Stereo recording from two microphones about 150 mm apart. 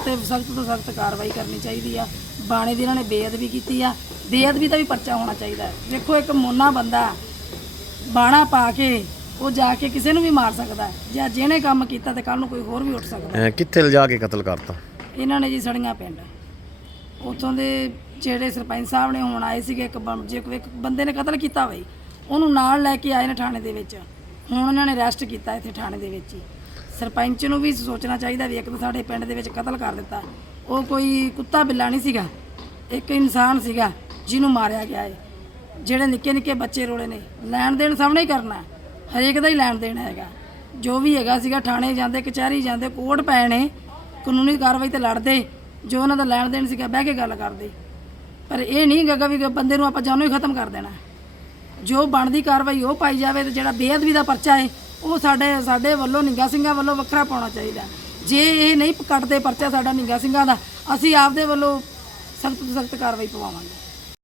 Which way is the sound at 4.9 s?
10° right (ahead or behind).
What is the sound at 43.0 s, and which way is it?
Speech, 5° right (ahead or behind).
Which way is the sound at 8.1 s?
15° right (ahead or behind).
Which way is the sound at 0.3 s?
15° right (ahead or behind).